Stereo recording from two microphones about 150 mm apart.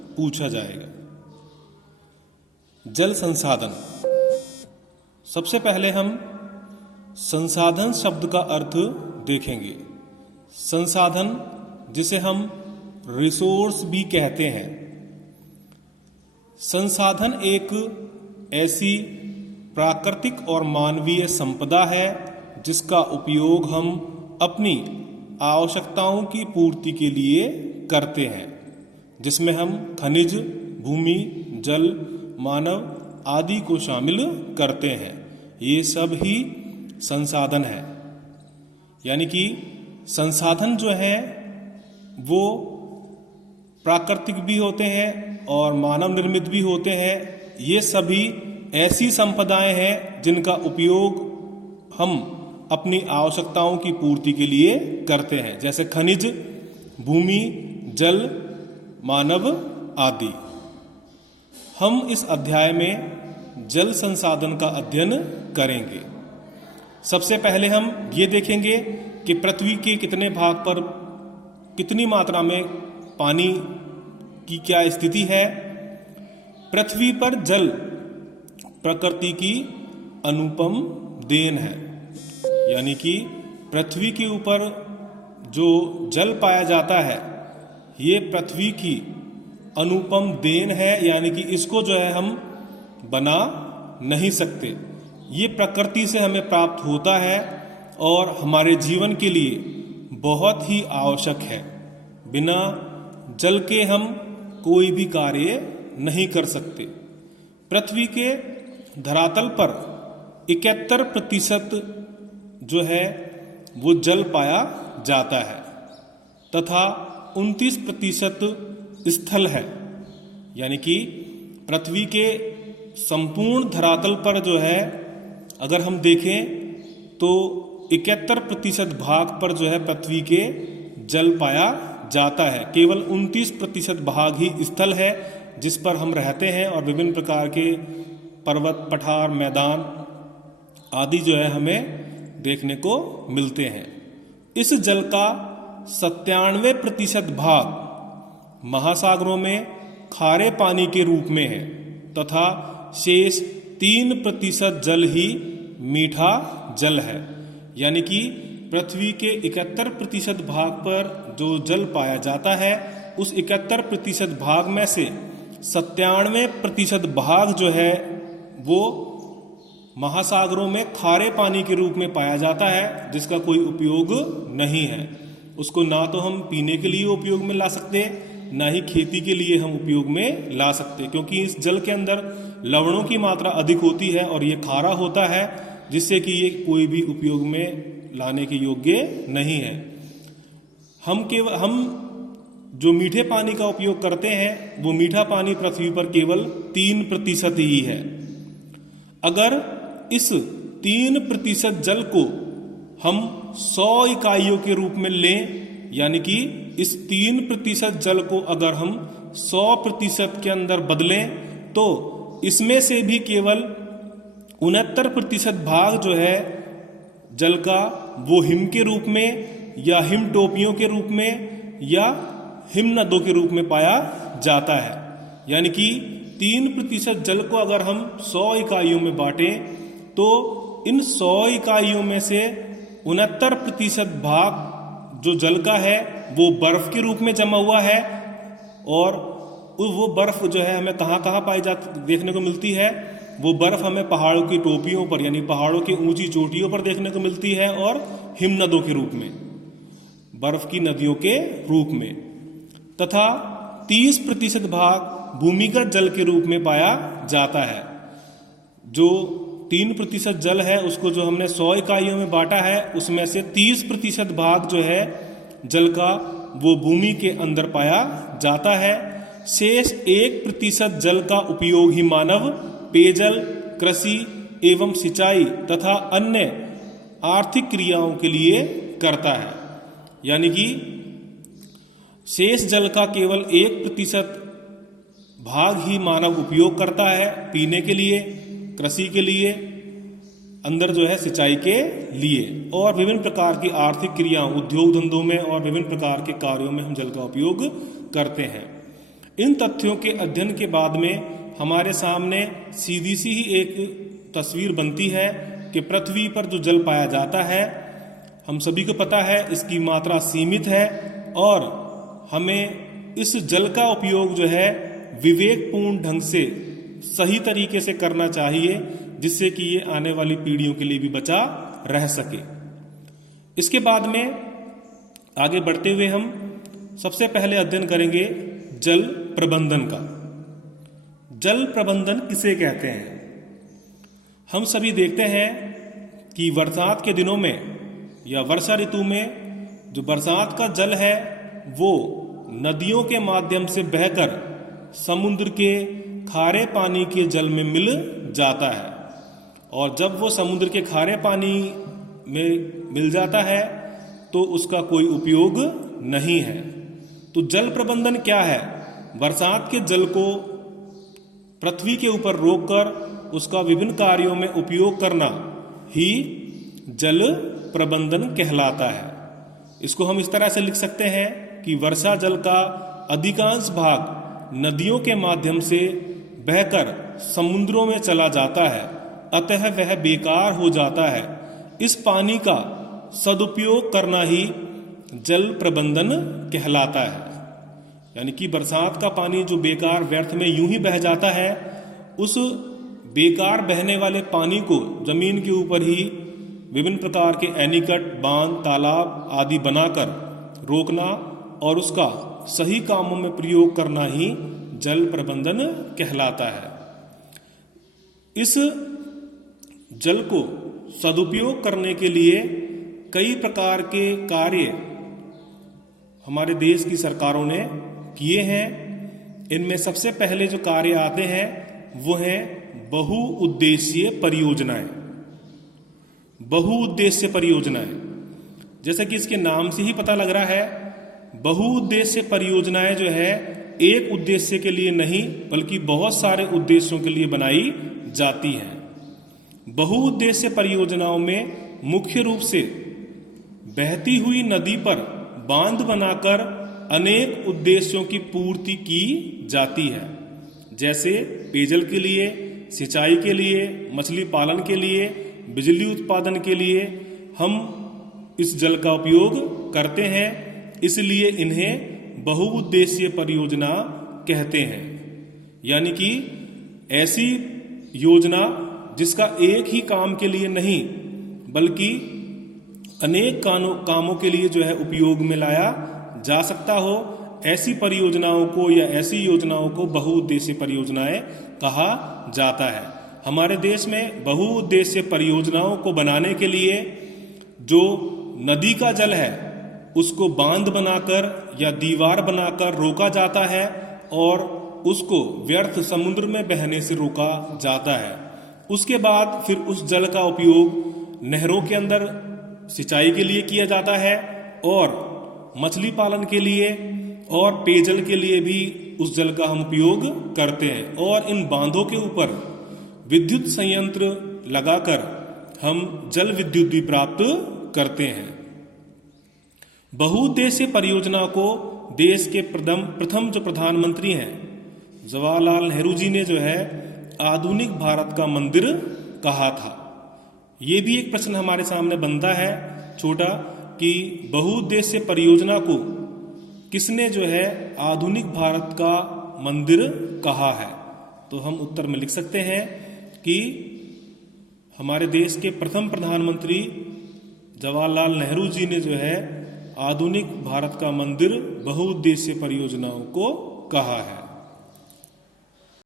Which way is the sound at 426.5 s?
65° right (ahead or behind).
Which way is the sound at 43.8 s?
55° right (ahead or behind).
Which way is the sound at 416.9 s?
65° right (ahead or behind).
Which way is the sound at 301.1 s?
60° right (ahead or behind).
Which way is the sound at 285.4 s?
55° right (ahead or behind).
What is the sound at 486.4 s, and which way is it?
A man's voice, 60° right (ahead or behind).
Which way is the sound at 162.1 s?
55° right (ahead or behind).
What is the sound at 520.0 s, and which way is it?
A man's voice, 65° right (ahead or behind).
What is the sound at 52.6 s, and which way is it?
A man's voice, 50° right (ahead or behind).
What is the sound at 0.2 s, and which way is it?
A man's voice, 50° right (ahead or behind).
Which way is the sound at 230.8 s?
60° right (ahead or behind).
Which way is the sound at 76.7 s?
55° right (ahead or behind).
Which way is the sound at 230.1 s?
55° right (ahead or behind).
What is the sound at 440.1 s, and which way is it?
A man's voice, 65° right (ahead or behind).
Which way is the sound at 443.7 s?
65° right (ahead or behind).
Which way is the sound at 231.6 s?
60° right (ahead or behind).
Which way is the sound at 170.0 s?
55° right (ahead or behind).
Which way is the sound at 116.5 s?
55° right (ahead or behind).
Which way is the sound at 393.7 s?
55° right (ahead or behind).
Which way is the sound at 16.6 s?
50° right (ahead or behind).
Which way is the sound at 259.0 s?
55° right (ahead or behind).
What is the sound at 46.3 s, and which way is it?
A man's voice, 50° right (ahead or behind).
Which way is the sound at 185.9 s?
55° right (ahead or behind).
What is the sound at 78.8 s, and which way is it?
A man's voice, 55° right (ahead or behind).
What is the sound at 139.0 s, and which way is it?
A man's voice, 55° right (ahead or behind).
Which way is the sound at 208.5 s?
60° right (ahead or behind).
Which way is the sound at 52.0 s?
40° right (ahead or behind).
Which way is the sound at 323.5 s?
60° right (ahead or behind).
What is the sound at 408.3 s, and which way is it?
A man's voice, 60° right (ahead or behind).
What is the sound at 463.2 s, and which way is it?
A man's voice, 65° right (ahead or behind).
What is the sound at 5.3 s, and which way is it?
A man's voice, 50° right (ahead or behind).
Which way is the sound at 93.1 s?
55° right (ahead or behind).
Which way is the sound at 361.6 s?
55° right (ahead or behind).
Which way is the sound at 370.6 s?
60° right (ahead or behind).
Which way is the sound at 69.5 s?
55° right (ahead or behind).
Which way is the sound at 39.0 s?
50° right (ahead or behind).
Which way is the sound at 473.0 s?
65° right (ahead or behind).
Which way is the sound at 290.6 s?
55° right (ahead or behind).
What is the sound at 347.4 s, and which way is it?
A man's voice, 50° right (ahead or behind).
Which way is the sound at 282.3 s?
55° right (ahead or behind).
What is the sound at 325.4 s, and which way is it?
A man's voice, 60° right (ahead or behind).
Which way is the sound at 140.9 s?
55° right (ahead or behind).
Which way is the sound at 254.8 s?
55° right (ahead or behind).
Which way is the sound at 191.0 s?
55° right (ahead or behind).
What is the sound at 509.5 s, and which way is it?
A man's voice, 55° right (ahead or behind).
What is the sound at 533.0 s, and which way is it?
A man's voice, 65° right (ahead or behind).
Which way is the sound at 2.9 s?
45° right (ahead or behind).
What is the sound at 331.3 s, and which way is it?
A man's voice, 60° right (ahead or behind).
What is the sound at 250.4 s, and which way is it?
A man's voice, 55° right (ahead or behind).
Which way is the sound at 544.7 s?
60° right (ahead or behind).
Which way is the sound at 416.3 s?
65° right (ahead or behind).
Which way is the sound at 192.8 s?
55° right (ahead or behind).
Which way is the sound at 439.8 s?
65° right (ahead or behind).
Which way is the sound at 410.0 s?
60° right (ahead or behind).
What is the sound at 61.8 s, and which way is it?
A man's voice, 50° right (ahead or behind).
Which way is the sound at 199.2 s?
55° right (ahead or behind).